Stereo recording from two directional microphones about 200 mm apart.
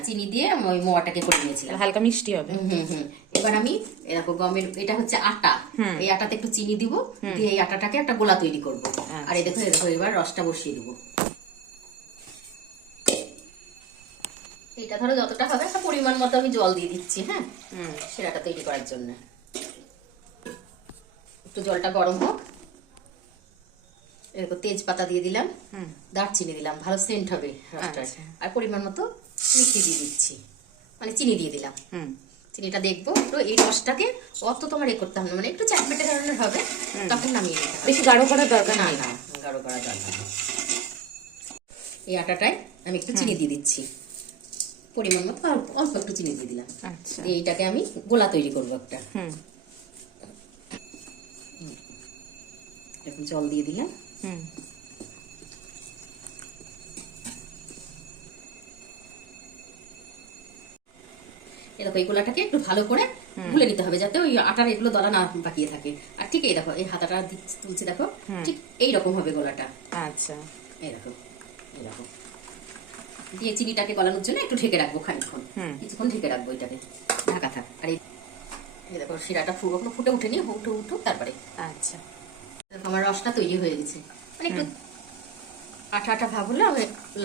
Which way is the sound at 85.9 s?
55° left (ahead or behind).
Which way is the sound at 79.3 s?
60° left (ahead or behind).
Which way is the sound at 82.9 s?
60° left (ahead or behind).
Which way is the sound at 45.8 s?
50° left (ahead or behind).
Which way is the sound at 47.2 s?
50° left (ahead or behind).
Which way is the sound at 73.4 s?
50° left (ahead or behind).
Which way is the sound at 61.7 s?
50° left (ahead or behind).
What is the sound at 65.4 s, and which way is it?
A woman's voice, 50° left (ahead or behind).